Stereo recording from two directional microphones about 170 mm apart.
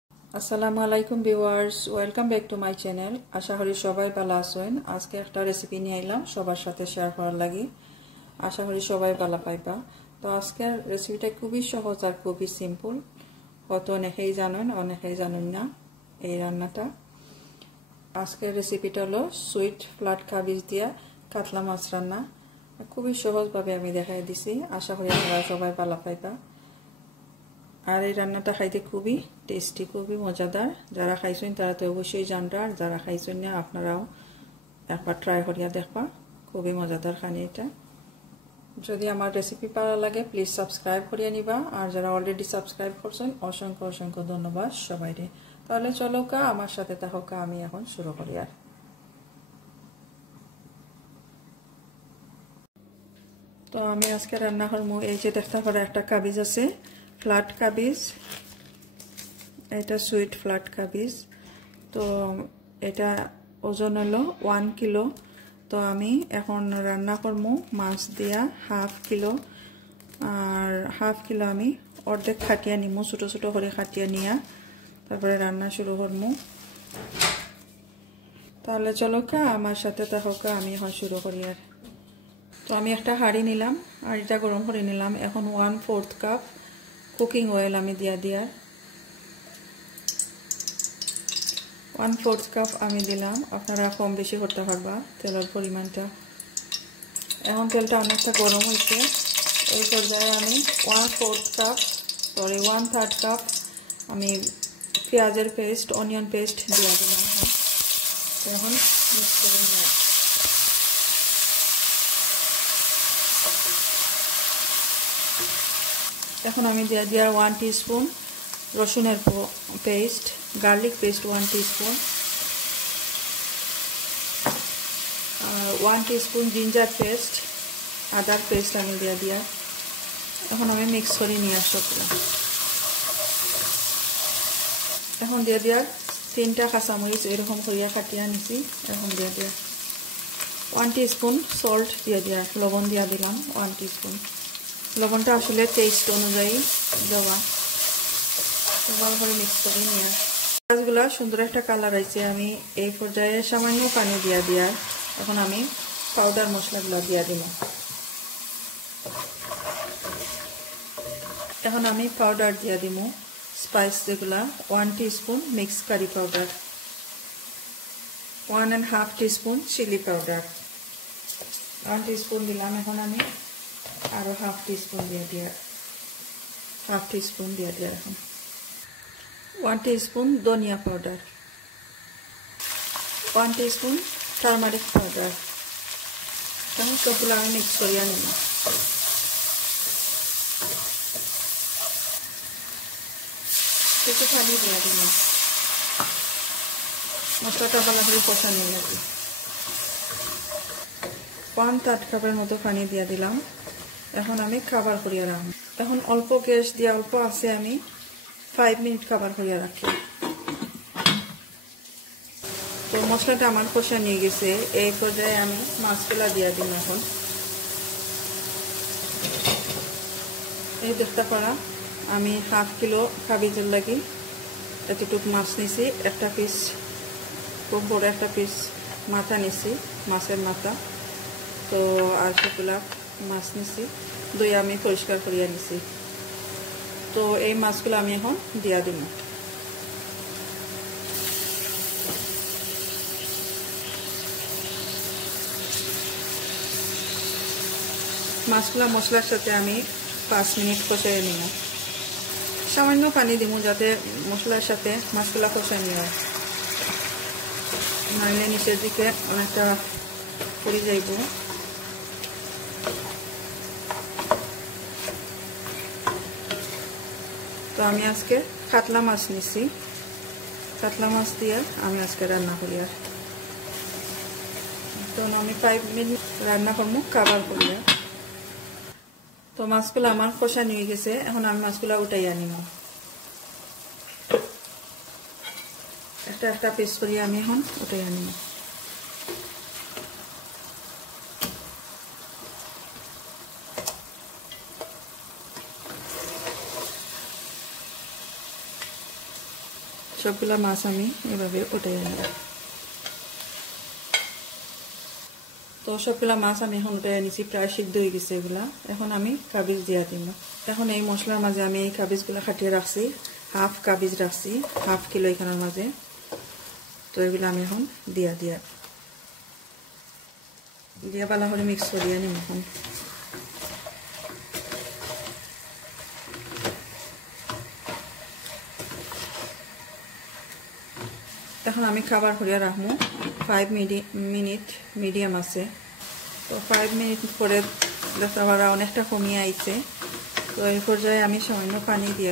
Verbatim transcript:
আসসালামু আলাইকুম viewers, welcome back to my channel. আশা করি সবাই ভালো আছেন। আজকে একটা রেসিপি নিয়ে আইলাম সবার সাথে শেয়ার করার লাগি। আশা করি সবাই ভালো পাইবা। তো আজকের রেসিপিটা খুবই সহজ আর খুবই সিম্পল। হয়তো অনেকেই জানেন, অনেকেই জানেন না এই রান্নাটা। আজকের রেসিপিটা হলো সুইট ফ্ল্যাট কাবিজ দিয়া কাতলা মাছ রান্না। খুবই সহজভাবে আমি দেখাই দিছি। আশা করি আপনারা সবাই ভালো পাইবা। আর এই রান্নাটা খাইতে খুবই টেস্টি, খুবই মজাদার। যারা খাইছেন তারা তো অবশ্যই জানরা, আর যারা খাইছেন না আপনারাও একবার ট্রাই করিয়া দেখবা। খুবই মজাদার খানি এটা। যদি আমার রেসিপি ভালো লাগে প্লিজ সাবস্ক্রাইব করিয়া নিবা। আর যারা অলরেডি সাবস্ক্রাইব করছেন অসংখ্য অসংখ্য ধন্যবাদ সবাইরে। তাহলে চলো কা আমার সাথে থাকো কা, আমি এখন শুরু করি। আর তো আমি আজকে রান্না করবো, এই যে দেখতে পারে একটা কাবিজ আছে, ফ্ল্যাট কাবিজ। এটা সুইট ফ্ল্যাট কাবিজ। তো এটা ওজন হলো ওয়ান কিলো। তো আমি এখন রান্না করবো মাছ দিয়া হাফ কিলো। আর হাফ কিলো আমি অর্ধেক খাটিয়া নিমু, ছোটো ছোটো করে খাটিয়া নিয়া তারপরে রান্না শুরু করবো। তাহলে চলো কা আমার সাথে থাকা, আমি এখন শুরু করি। আর তো আমি একটা হাঁড়ি নিলাম আর এটা গরম করে নিলাম। এখন one fourth cup cooking oil আমি দিয়া দিয়ার ওয়ান ফোর্থ কাপ আমি দিলাম। আপনারা কম বেশি করতে পারবা তেলের পরিমাণটা। এখন তেলটা অনেকটা গরম হয়েছে। এই পর্যায়ে আমি one fourth cup sorry one third cup আমি পেঁয়াজের পেস্ট, অনিয়ন পেস্ট দিয়ে দিলাম। এখন মিক্স করে নিলাম। এখন আমি দিয়ে দিয়ার ওয়ান টিস্পুন রসুনের paste, garlic paste one teaspoon, আর ওয়ান টিস্পুন জিঞ্জার পেস্ট, আদার পেস্ট আমি দিয়ে দিয়া। এখন আমি মিক্স করে নিয়ে আসলাম। এখন দিয়ে দিয়ার তিনটা কাঁচামরিচ এরকম করিয়া কাটিয়ে আনিছি। এখন দিয়ে দিয়া ওয়ান টিস্পুন সল্ট দিয়ে দিয়া, লবণ দিয়া দিলাম ওয়ান টিস্পুন। লবণটা আসলে টেস্ট অনুযায়ী দেওয়া। ভালো করে মিক্স করে নিয়ে পেঁয়াজগুলা সুন্দর একটা কালার আছে। আমি এই পর্যায়ে সামান্য পানি দিয়া দিয়া এখন আমি পাউডার মশলাগুলো দিয়া দিব। এখন আমি পাউডার দিয়া দিব স্পাইস যেগুলা, one teaspoon mix curry powder, one and half teaspoon chilli powder, one teaspoon দিলাম। এখন আমি আরো হাফ টিস্পুন দিয়ে দিয়া হাফ টিস্পুন দিয়ে দিয়া এখন ওয়ান টিস্পুন ধনিয়া powder, one teaspoon turmeric powder. Kami kepulangan mix korian ini. Itu panik dia ini. Masuk ke dalam hari kosan ini lagi. one third cup এর মতো পানি দিয়ে দিলাম। এখন আমি কভার করিয়ে রাখব। এখন অল্প গ্যাস দিয়ে অল্প আছে আমি five মিনিট কভার করিয়ে রাখি। তো মশলাটা আমার কষা নিয়ে গেছে, এই পর্যায়ে আমি মাছগুলা দিয়ে দিই এখন। এই দেখতে পারা আমি হাফ কিলো কাবিজের লাগি এতটুকু মাছ নিছি, একটা পিস খুব বড় একটা পিস মাথা নিছি, মাছের মাথা। তো আর সেগুলা মাছ নিছি, দই আমি পরিষ্কার করিয়া নিছি। তো এই মাছগুলো আমি এখন দিয়া দিব। মাছগুলা মশলার সাথে আমি পাঁচ মিনিট কষাই নিব। সামান্য পানি দিব যাতে মশলার সাথে মাছগুলা কষাই নিয়ে নাইলে নিচের দিকে অনেকটা পড়ে যাইব। তো আমি আজকে কাতলা মাছ নিছি, কাতলা মাছ দিয়ে আমি আজকে রান্না করি। আর তো আমি ফাইভ মিনিট রান্না করবো কাবার করিয়া। তো মাছগুলো আমার কষা নিয়ে গেছে, এখন আমি মাছগুলো উঠাই আনিব। একটা একটা পিস করিয়া আমি এখন উঠাই আনিব। সবগুলা মাছ আমি এভাবে উঠাই আনিব। তো সবগুলা মাছ আমি এখন উঠাই আনিছি, প্রায় সিদ্ধ হয়ে গেছে এগুলা। এখন আমি কাবিজ দিয়া দিম। এখন এই মশলার মাঝে আমি এই কাবিজগুলা খাটিয়ে রাখছি, হাফ কাবিজ রাখছি হাফ কিলো এখানের মাঝে। তো এগুলো আমি এখন দিয়া দিয়া দিয়া ভালো করে মিক্স করিয়ে নিম। এখন এখন আমি খাবার করিয়া রাখবো ফাইভ মিনিট মিডিয়াম আছে। তো ফাইভ মিনিট পরে দেখতে পারা অনেকটা কমিয়ে আইছে। তো এই পর্যায়ে আমি সামান্য পানি দিয়ে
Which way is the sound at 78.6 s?
40° right (ahead or behind).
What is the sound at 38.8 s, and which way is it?
A woman's voice, 30° right (ahead or behind).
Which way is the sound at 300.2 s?
65° right (ahead or behind).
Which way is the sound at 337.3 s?
55° right (ahead or behind).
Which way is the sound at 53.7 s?
50° right (ahead or behind).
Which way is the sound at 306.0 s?
45° right (ahead or behind).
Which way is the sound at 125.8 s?
45° right (ahead or behind).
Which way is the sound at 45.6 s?
35° right (ahead or behind).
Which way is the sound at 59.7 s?
50° right (ahead or behind).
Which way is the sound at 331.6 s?
55° right (ahead or behind).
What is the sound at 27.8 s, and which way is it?
A woman's voice, 40° right (ahead or behind).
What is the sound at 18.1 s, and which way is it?
Speech, 30° right (ahead or behind).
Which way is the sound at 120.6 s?
50° right (ahead or behind).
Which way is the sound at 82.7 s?
45° right (ahead or behind).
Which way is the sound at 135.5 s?
50° right (ahead or behind).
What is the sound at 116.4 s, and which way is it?
Speech, 45° right (ahead or behind).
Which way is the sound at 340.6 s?
60° right (ahead or behind).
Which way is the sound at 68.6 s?
50° right (ahead or behind).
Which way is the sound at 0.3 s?
30° right (ahead or behind).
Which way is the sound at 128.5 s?
50° right (ahead or behind).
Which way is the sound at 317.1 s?
65° right (ahead or behind).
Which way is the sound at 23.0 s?
35° right (ahead or behind).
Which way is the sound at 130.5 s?
50° right (ahead or behind).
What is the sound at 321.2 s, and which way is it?
Speech, 60° right (ahead or behind).